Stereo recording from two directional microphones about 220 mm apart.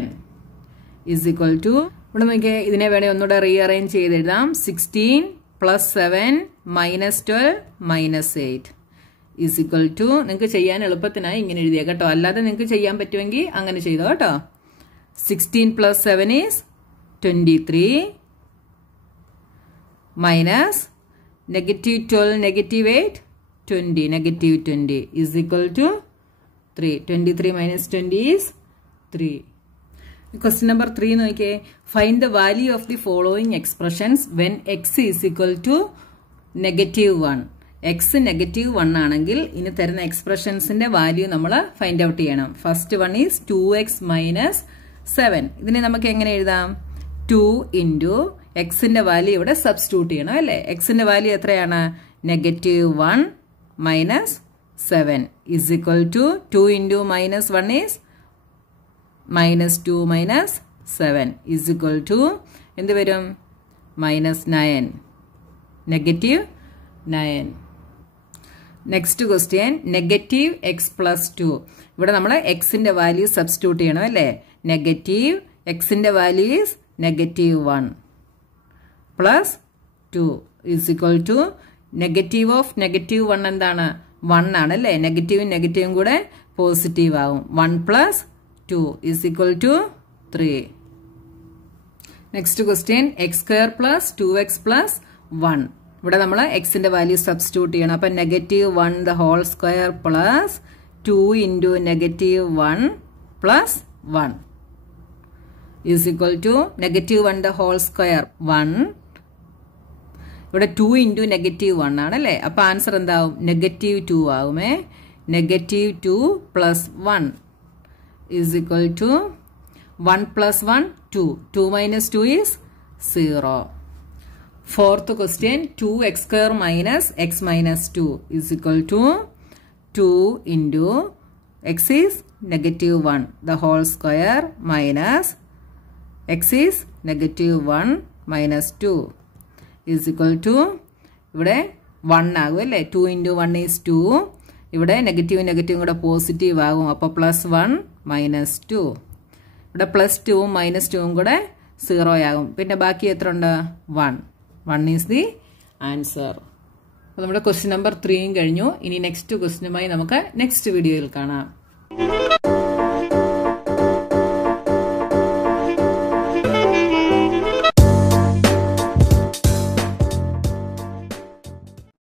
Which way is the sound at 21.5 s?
40° left (ahead or behind).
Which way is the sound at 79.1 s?
50° left (ahead or behind).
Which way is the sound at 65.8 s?
50° left (ahead or behind).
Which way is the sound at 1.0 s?
45° left (ahead or behind).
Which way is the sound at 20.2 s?
45° left (ahead or behind).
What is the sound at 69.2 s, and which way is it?
Speech, 50° left (ahead or behind).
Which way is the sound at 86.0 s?
45° left (ahead or behind).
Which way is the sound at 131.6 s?
45° left (ahead or behind).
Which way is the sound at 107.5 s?
45° left (ahead or behind).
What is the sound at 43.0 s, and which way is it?
A woman's voice, 45° left (ahead or behind).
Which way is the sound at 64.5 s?
45° left (ahead or behind).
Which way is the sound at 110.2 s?
45° left (ahead or behind).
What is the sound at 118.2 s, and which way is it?
A woman's voice, 45° left (ahead or behind).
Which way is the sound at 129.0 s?
45° left (ahead or behind).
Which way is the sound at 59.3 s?
50° left (ahead or behind).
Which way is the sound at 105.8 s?
45° left (ahead or behind).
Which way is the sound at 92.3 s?
45° left (ahead or behind).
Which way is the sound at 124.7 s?
40° left (ahead or behind).